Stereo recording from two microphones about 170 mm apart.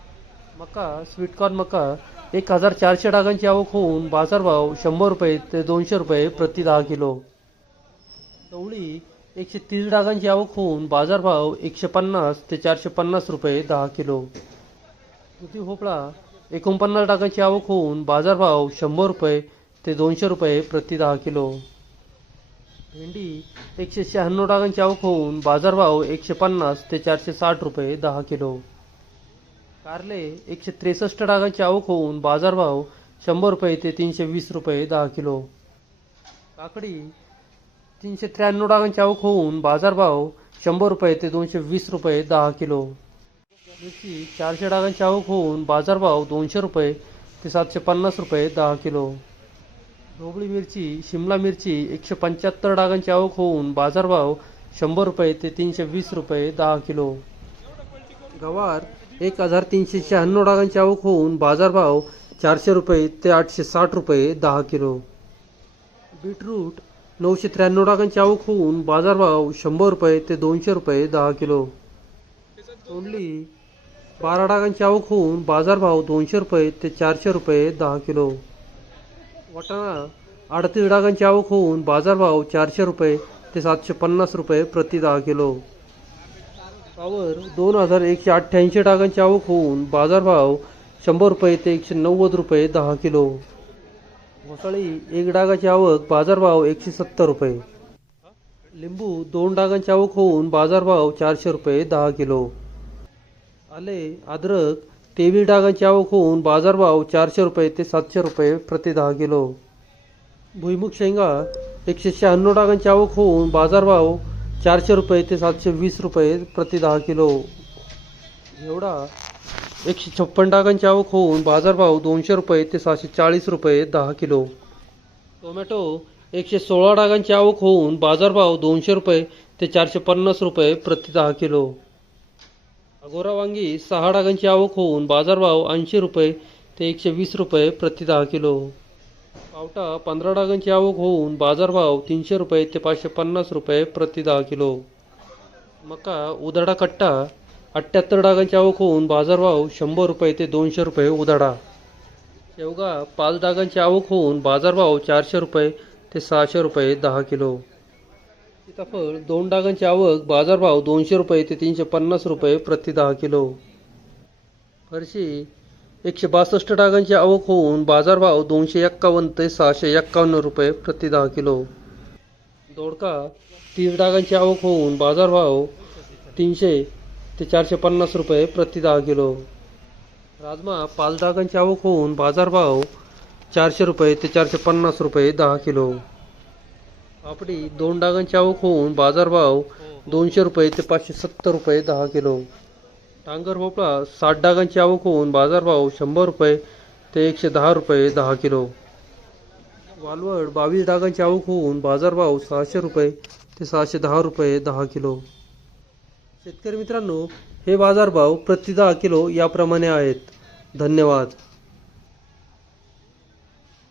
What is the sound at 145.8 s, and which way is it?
A man's voice, 5° right (ahead or behind).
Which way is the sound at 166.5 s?
Centre (ahead or behind).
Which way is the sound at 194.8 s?
35° right (ahead or behind).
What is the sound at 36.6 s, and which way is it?
Speech, 15° right (ahead or behind).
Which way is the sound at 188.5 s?
35° right (ahead or behind).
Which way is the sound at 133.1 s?
Centre (ahead or behind).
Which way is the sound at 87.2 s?
Centre (ahead or behind).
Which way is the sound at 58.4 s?
15° right (ahead or behind).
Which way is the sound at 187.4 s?
Centre (ahead or behind).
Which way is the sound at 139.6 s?
Centre (ahead or behind).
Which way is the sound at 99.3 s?
10° right (ahead or behind).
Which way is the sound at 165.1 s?
5° right (ahead or behind).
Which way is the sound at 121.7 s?
40° right (ahead or behind).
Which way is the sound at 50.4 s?
10° right (ahead or behind).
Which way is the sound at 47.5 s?
10° right (ahead or behind).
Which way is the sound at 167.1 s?
40° right (ahead or behind).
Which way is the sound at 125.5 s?
5° right (ahead or behind).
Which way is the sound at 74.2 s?
10° right (ahead or behind).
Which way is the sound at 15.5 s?
15° right (ahead or behind).